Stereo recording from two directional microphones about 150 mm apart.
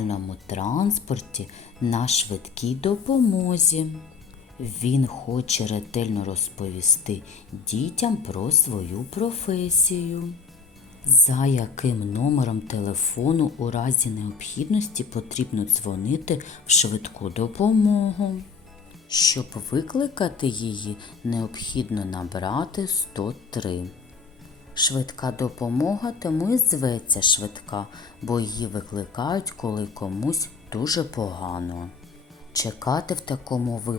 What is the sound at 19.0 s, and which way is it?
Speech, 25° left (ahead or behind).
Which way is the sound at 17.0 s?
45° left (ahead or behind).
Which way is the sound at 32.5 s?
25° left (ahead or behind).